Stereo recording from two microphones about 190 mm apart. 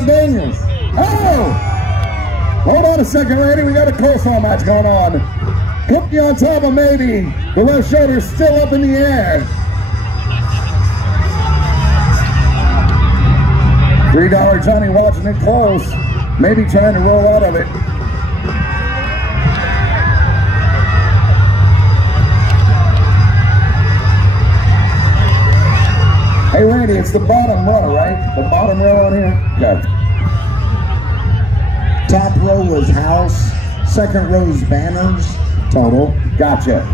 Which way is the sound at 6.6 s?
30° left (ahead or behind).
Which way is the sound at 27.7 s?
50° left (ahead or behind).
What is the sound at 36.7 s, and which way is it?
A man's voice, 50° left (ahead or behind).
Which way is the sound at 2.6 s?
55° left (ahead or behind).